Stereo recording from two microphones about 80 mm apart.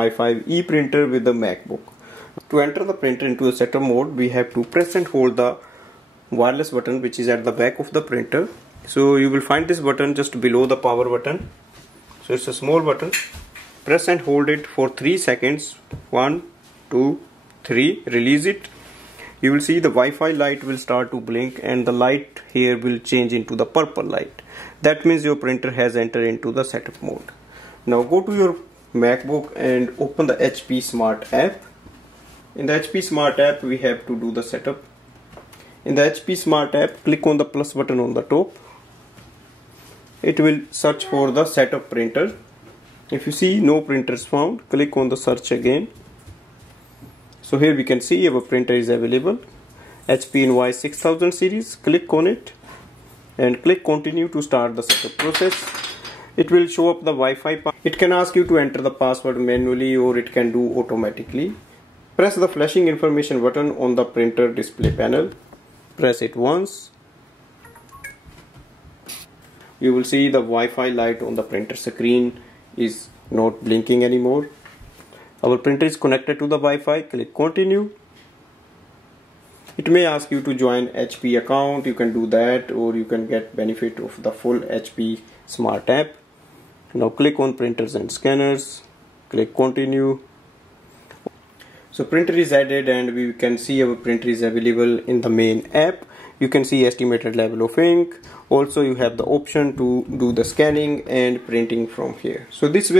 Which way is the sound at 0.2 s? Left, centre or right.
Left.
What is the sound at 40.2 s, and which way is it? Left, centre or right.
Speech, left.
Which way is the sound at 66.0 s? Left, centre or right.
Left.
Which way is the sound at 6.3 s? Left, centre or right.
Right.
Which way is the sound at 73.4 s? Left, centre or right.
Left.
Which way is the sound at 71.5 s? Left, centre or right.
Left.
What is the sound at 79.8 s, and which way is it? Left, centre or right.
Speech, left.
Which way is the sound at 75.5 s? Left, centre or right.
Left.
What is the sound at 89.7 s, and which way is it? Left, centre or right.
Speech, left.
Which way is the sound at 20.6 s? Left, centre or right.
Right.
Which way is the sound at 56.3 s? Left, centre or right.
Left.